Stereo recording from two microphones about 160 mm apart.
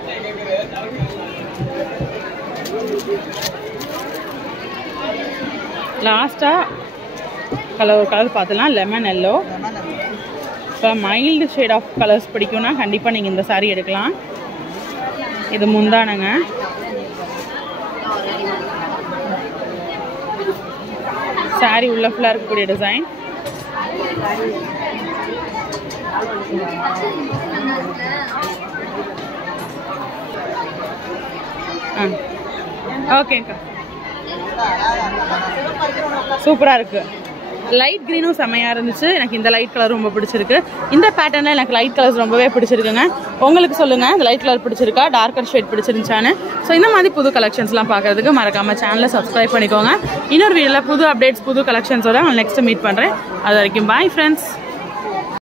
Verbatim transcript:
லாஸ்ட்டாக colour colour பார்த்துலாம் lemon yellow. இப்போ மைல்டு ஷேட் ஆஃப் கலர்ஸ் பிடிக்கும்னா கண்டிப்பாக நீங்கள் இந்த சாரீ எடுக்கலாம். இது முந்தானங்க. சாரீ உள்ள ஃபுல்லாக இருக்கக்கூடிய டிசைன். ஆ ஓகேக்கா, சூப்பராக இருக்குது. லைட் க்ரீனும் செம்மையாக இருந்துச்சு. எனக்கு இந்த லைட் கலர் ரொம்ப பிடிச்சிருக்கு. இந்த பேட்டர்னில் எனக்கு லைட் கலர்ஸ் ரொம்பவே பிடிச்சிருக்குங்க. உங்களுக்கு சொல்லுங்கள், இந்த லைட் கலர் பிடிச்சிருக்கா, டார்க்கர் ஷேட் பிடிச்சிருந்துச்சான்னு. ஸோ இந்த மாதிரி புது கலெக்ஷன்ஸ்லாம் பார்க்குறதுக்கு மறக்காமல் சேனலை சப்ஸ்கிரைப் பண்ணிக்கோங்க. இன்னொரு வீடியோவில் புது அப்டேட்ஸ் புது கலெக்ஷன்ஸோட நான் நெக்ஸ்ட்டு மீட் பண்ணுறேன். அது வரைக்கும் பாய் ஃப்ரெண்ட்ஸ்.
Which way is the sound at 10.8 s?
10° right (ahead or behind).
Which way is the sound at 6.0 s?
20° right (ahead or behind).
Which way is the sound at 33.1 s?
15° right (ahead or behind).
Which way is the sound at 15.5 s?
15° right (ahead or behind).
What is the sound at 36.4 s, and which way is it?
A woman's voice, 10° right (ahead or behind).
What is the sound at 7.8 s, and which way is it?
Speech, 15° right (ahead or behind).